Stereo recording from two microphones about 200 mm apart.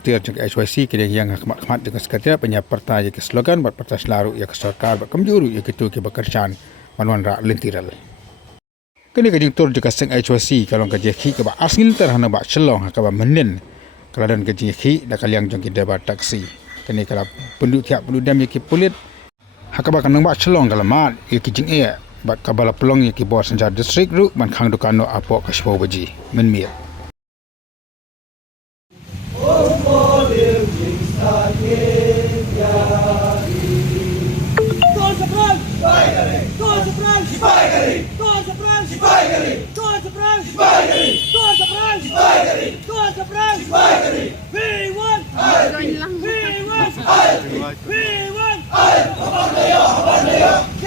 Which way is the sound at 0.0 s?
40° left (ahead or behind).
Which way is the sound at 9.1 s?
35° left (ahead or behind).